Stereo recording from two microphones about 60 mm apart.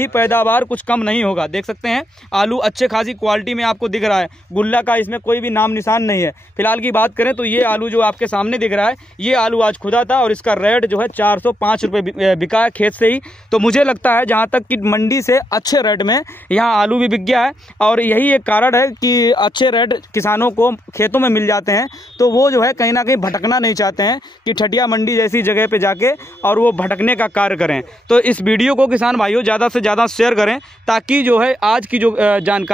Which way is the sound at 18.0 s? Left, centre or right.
Left.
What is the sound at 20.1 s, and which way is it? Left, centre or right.
Speech, left.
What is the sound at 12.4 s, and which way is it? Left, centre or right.
Speech, centre.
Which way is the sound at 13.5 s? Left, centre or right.
Centre.